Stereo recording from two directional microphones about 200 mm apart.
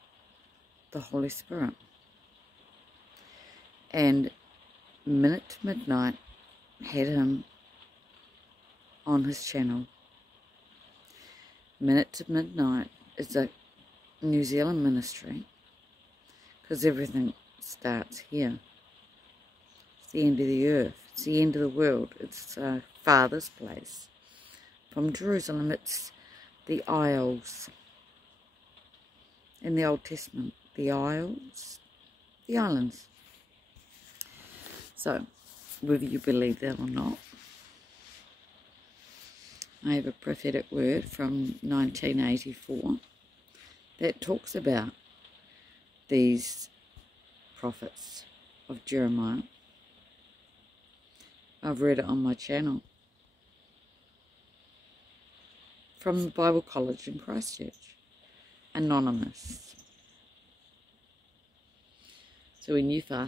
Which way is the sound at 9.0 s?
15° right (ahead or behind).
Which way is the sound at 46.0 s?
15° right (ahead or behind).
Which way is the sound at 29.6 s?
15° right (ahead or behind).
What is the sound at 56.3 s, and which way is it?
Speech, 15° right (ahead or behind).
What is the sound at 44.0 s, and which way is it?
Speech, 20° right (ahead or behind).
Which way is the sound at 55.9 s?
20° right (ahead or behind).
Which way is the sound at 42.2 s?
15° right (ahead or behind).